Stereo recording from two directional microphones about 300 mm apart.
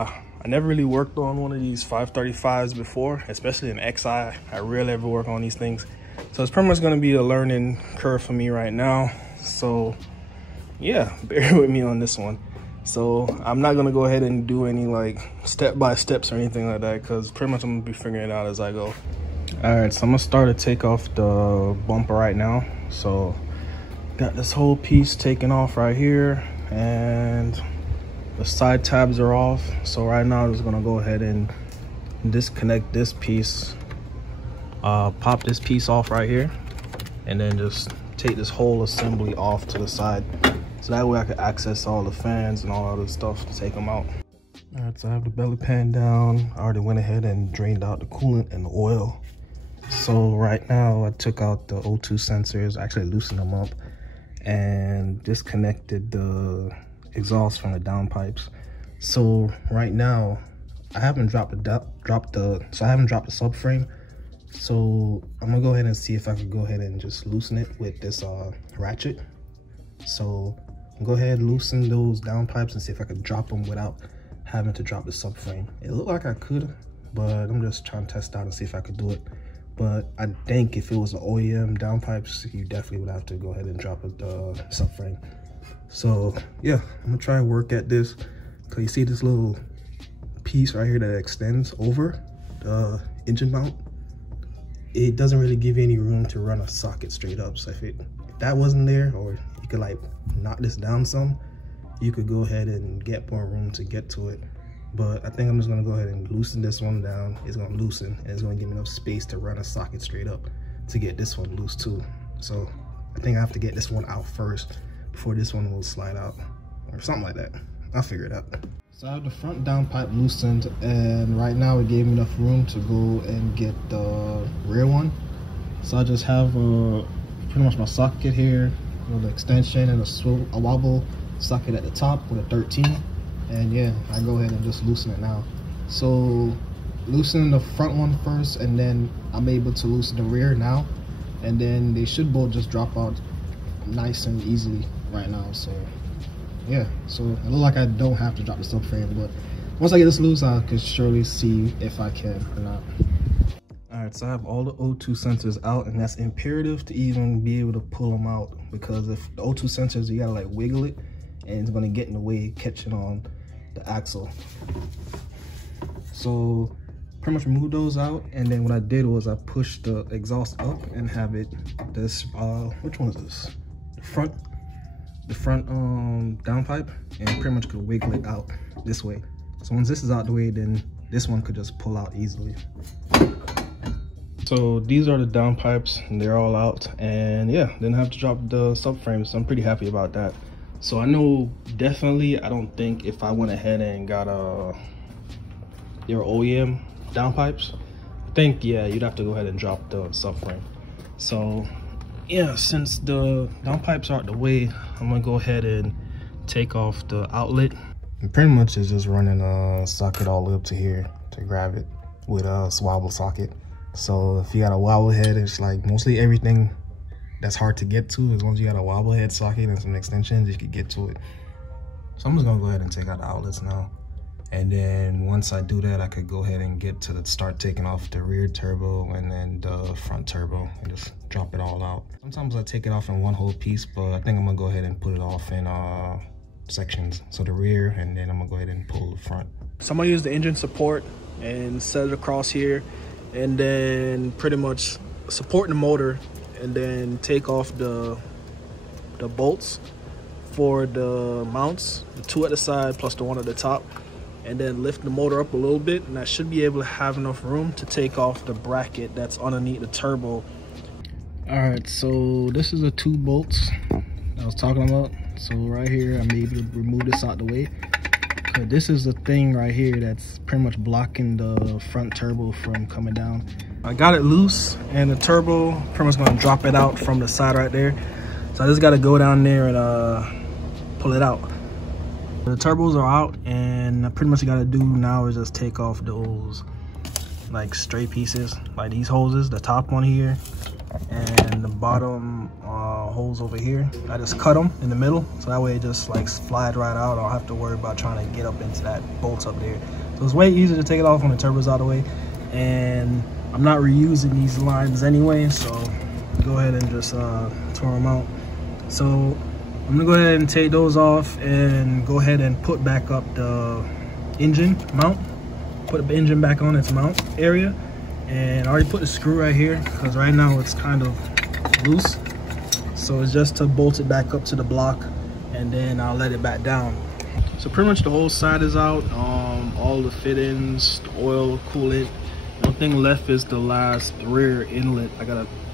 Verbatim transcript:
I never really worked on one of these five thirty-fives before, especially an X I. I rarely ever work on these things. So it's pretty much gonna be a learning curve for me right now. So yeah, bear with me on this one. So I'm not gonna go ahead and do any like step-by-steps or anything like that, because pretty much I'm gonna be figuring it out as I go. All right, so I'm gonna start to take off the bumper right now. So got this whole piece taken off right here, and the side tabs are off. So right now I'm just gonna go ahead and disconnect this piece, uh, pop this piece off right here, and then just take this whole assembly off to the side. So that way I can access all the fans and all other stuff to take them out. All right, so I have the belly pan down. I already went ahead and drained out the coolant and the oil. So right now I took out the O two sensors, actually loosened them up, and disconnected the exhaust from the downpipes. So right now I haven't dropped the dropped the so I haven't dropped the subframe. So I'm gonna go ahead and see if I can go ahead and just loosen it with this uh ratchet. So I'll go ahead and loosen those downpipes and see if I can drop them without having to drop the subframe. It looked like I could, but I'm just trying to test out and see if I could do it. But I think if it was the O E M downpipes, you definitely would have to go ahead and drop the uh, subframe. So yeah, I'm gonna try and work at this. Cause you see this little piece right here that extends over the engine mount. It doesn't really give you any room to run a socket straight up. So if it if that wasn't there, or you could like knock this down some, you could go ahead and get more room to get to it. But I think I'm just gonna go ahead and loosen this one down. It's gonna loosen, and it's gonna give me enough space to run a socket straight up to get this one loose too. So I think I have to get this one out first before this one will slide out, or something like that. I'll figure it out. So I have the front downpipe loosened, and right now it gave me enough room to go and get the rear one. So I just have uh, pretty much my socket here with the extension and a swivel, a wobble socket at the top with a thirteen. And yeah, I go ahead and just loosen it now. So loosening the front one first, and then I'm able to loosen the rear now, and then they should both just drop out nice and easily right now. So yeah, so it looks like I don't have to drop the subframe, but once I get this loose, I can surely see if I can or not. All right, so I have all the O two sensors out, and that's imperative to even be able to pull them out, because if the O two sensors, you gotta like wiggle it, and it's gonna get in the way catching on the axle. So pretty much remove those out, and then what I did was I pushed the exhaust up and have it this uh which one is this, the front the front um downpipe and pretty much could wiggle it out this way. So once this is out the way, then this one could just pull out easily. So these are the downpipes and they're all out, and yeah, didn't have to drop the subframe, so I'm pretty happy about that. So I know definitely, I don't think if I went ahead and got a your O E M downpipes, I think yeah, you'd have to go ahead and drop the subframe. So yeah, since the downpipes are out the way, I'm gonna go ahead and take off the outlet. And pretty much it's just running a socket all the way up to here to grab it with a swivel socket. So if you got a wobble head, it's like mostly everything that's hard to get to, as long as you got a wobble head socket and some extensions, you could get to it. So I'm just gonna go ahead and take out the outlets now. And then once I do that, I could go ahead and get to the, start taking off the rear turbo and then the front turbo and just drop it all out. Sometimes I take it off in one whole piece, but I think I'm gonna go ahead and put it off in uh, sections. So the rear, and then I'm gonna go ahead and pull the front. So I'm gonna use the engine support and set it across here, and then pretty much support the motor, and then take off the the bolts for the mounts, the two at the side plus the one at the top, and then lift the motor up a little bit, and I should be able to have enough room to take off the bracket that's underneath the turbo. All right, so this is the two bolts I was talking about. So right here, I'm able to remove this out the way. But this is the thing right here that's pretty much blocking the front turbo from coming down. I got it loose, and the turbo pretty much gonna drop it out from the side right there. So I just gotta go down there and uh, pull it out. The turbos are out, and I pretty much gotta do now is just take off those like straight pieces, like these hoses, the top one here and the bottom uh, holes over here. I just cut them in the middle, so that way it just like slides right out. I don't have to worry about trying to get up into that bolts up there. So it's way easier to take it off when the turbo's out of the way, and I'm not reusing these lines anyway, so go ahead and just uh, tore them out. So I'm gonna go ahead and take those off and go ahead and put back up the engine mount. Put the engine back on its mount area. And I already put the screw right here because right now it's kind of loose. So it's just to bolt it back up to the block, and then I'll let it back down. So pretty much the whole side is out. Um, all the fittings, the oil, coolant. The only thing left is the last rear inlet. I gotta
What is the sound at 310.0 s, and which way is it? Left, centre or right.
Speech, centre.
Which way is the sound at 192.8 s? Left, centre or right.
Centre.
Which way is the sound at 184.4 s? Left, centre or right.
Centre.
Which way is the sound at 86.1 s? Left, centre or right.
Centre.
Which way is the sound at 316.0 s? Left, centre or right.
Centre.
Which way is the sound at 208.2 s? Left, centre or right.
Centre.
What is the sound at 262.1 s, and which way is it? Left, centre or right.
Speech, right.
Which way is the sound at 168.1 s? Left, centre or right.
Centre.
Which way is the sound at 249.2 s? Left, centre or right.
Centre.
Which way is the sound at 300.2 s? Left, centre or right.
Centre.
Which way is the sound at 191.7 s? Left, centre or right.
Centre.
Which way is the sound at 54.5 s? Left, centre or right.
Centre.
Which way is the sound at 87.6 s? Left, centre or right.
Left.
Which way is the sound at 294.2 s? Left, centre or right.
Centre.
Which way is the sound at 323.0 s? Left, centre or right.
Centre.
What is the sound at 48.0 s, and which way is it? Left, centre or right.
Speech, centre.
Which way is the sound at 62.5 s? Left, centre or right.
Centre.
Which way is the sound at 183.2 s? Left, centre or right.
Centre.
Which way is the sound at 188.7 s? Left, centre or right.
Centre.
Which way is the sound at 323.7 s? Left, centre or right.
Centre.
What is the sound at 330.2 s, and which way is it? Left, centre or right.
Speech, centre.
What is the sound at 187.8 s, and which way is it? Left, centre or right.
Speech, right.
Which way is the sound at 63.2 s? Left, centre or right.
Left.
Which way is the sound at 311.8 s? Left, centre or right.
Centre.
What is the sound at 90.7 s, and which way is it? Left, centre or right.
Speech, centre.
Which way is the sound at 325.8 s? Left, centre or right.
Centre.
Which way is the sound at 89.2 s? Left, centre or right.
Left.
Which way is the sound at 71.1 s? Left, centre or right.
Left.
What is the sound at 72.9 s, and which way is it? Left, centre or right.
Speech, centre.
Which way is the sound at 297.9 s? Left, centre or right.
Centre.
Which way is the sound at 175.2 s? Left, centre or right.
Centre.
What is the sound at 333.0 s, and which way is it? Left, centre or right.
Speech, centre.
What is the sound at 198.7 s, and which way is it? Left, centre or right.
Speech, centre.